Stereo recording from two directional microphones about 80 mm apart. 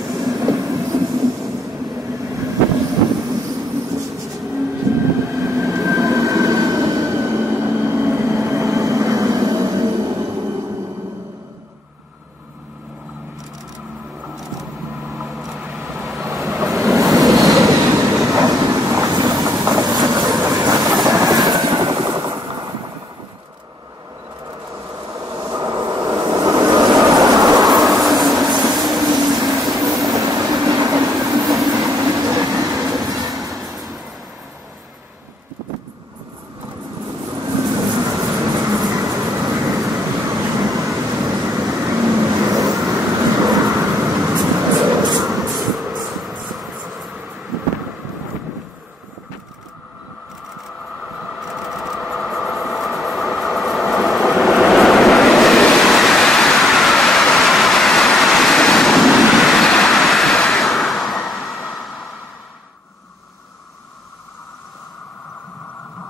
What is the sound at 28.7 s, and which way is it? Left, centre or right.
Train, centre.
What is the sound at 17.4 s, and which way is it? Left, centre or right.
Train, right.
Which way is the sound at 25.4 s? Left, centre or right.
Right.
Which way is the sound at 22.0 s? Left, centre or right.
Right.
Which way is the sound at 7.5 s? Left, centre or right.
Right.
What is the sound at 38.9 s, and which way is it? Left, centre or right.
Vehicle, right.